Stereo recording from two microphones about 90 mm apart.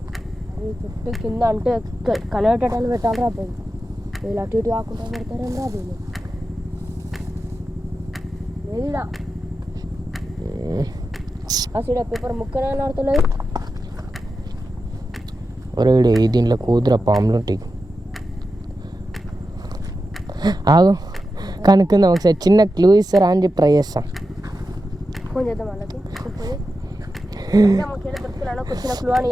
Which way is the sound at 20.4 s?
50° right (ahead or behind).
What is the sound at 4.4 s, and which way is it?
Speech, 40° right (ahead or behind).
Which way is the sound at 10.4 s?
45° right (ahead or behind).